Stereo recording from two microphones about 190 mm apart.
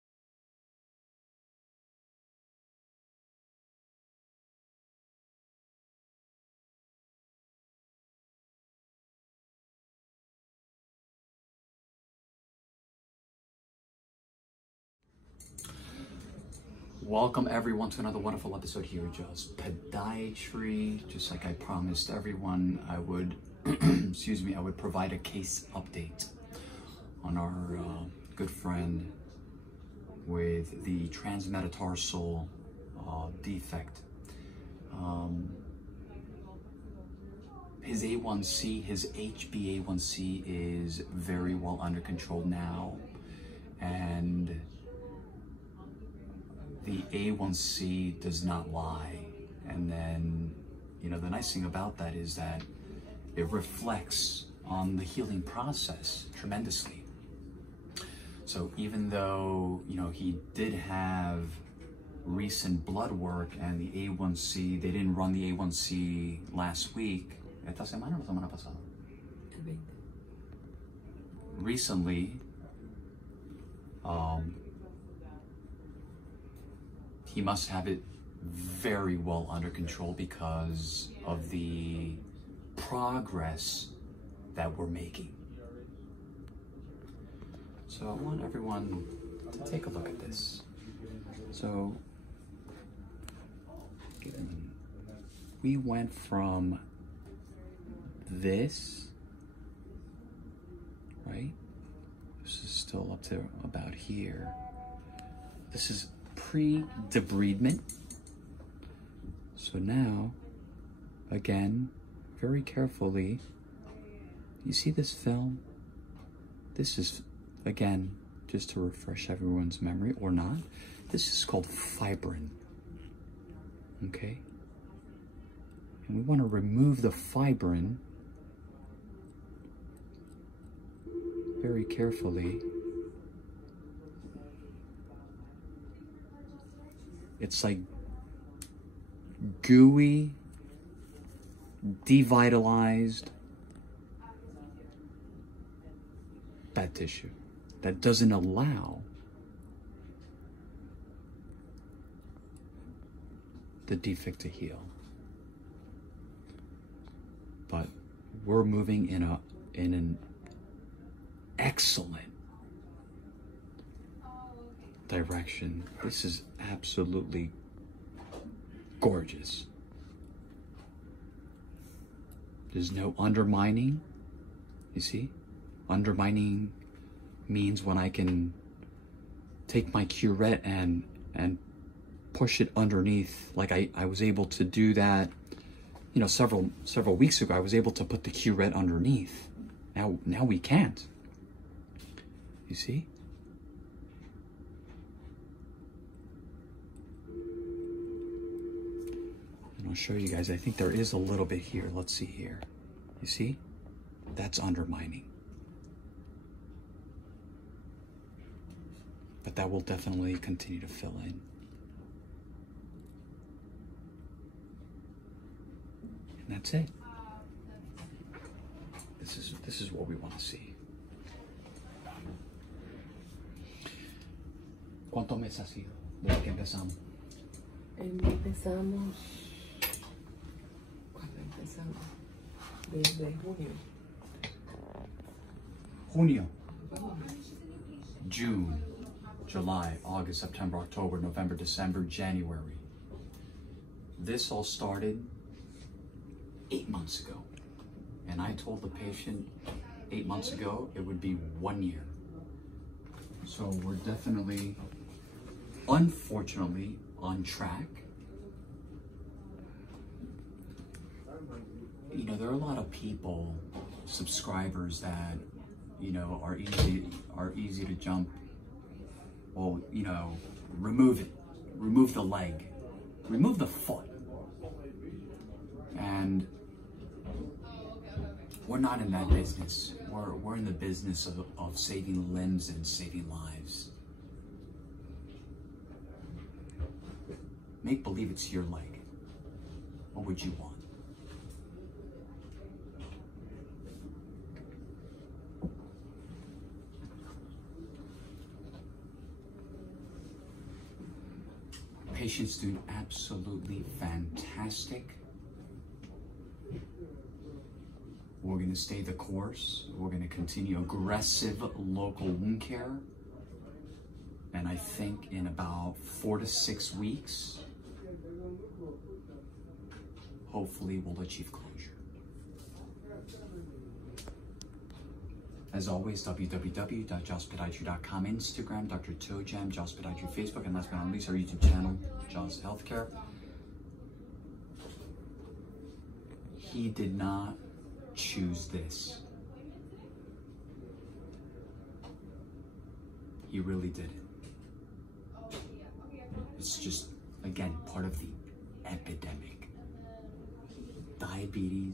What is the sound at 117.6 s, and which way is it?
Speech, 60° right (ahead or behind).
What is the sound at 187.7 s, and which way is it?
Speech, 60° right (ahead or behind).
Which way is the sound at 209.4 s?
55° right (ahead or behind).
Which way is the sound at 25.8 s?
60° right (ahead or behind).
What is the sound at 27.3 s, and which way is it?
Speech, centre (ahead or behind).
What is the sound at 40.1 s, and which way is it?
Speech, centre (ahead or behind).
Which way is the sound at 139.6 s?
60° right (ahead or behind).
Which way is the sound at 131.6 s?
55° right (ahead or behind).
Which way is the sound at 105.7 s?
55° right (ahead or behind).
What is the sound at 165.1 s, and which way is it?
Speech, 60° right (ahead or behind).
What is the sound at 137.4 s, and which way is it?
Speech, 60° right (ahead or behind).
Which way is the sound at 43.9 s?
Centre (ahead or behind).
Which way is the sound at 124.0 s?
60° right (ahead or behind).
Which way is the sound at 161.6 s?
60° right (ahead or behind).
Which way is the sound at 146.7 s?
60° right (ahead or behind).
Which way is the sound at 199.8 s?
60° right (ahead or behind).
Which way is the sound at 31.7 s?
Centre (ahead or behind).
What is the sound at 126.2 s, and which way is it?
Speech, 60° right (ahead or behind).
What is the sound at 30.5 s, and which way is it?
Speech, 60° right (ahead or behind).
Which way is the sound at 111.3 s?
55° right (ahead or behind).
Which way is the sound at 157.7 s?
55° right (ahead or behind).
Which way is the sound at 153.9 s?
60° right (ahead or behind).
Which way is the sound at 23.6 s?
Centre (ahead or behind).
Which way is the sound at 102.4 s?
55° right (ahead or behind).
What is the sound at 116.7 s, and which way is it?
Speech, 55° right (ahead or behind).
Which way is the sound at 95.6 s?
55° right (ahead or behind).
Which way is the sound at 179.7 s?
60° right (ahead or behind).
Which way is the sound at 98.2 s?
55° right (ahead or behind).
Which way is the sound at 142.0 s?
55° right (ahead or behind).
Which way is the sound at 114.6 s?
55° right (ahead or behind).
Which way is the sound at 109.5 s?
60° right (ahead or behind).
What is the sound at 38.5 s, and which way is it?
Speech, 60° right (ahead or behind).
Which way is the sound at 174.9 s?
60° right (ahead or behind).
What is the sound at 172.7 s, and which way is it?
Speech, 60° right (ahead or behind).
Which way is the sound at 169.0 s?
60° right (ahead or behind).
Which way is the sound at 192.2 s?
55° right (ahead or behind).